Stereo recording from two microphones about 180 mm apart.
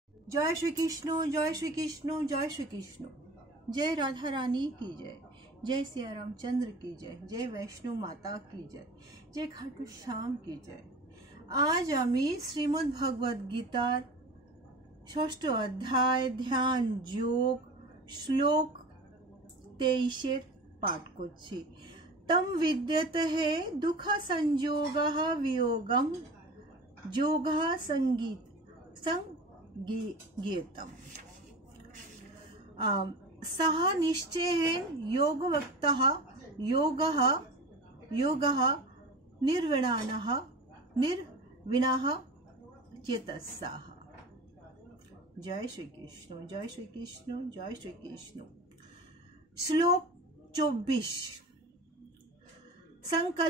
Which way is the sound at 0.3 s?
15° right (ahead or behind).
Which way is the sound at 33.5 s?
25° right (ahead or behind).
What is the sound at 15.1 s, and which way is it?
A woman's voice, 25° right (ahead or behind).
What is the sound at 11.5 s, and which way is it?
A woman's voice, 20° right (ahead or behind).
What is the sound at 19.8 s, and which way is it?
A woman's voice, 25° right (ahead or behind).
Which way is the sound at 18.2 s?
20° right (ahead or behind).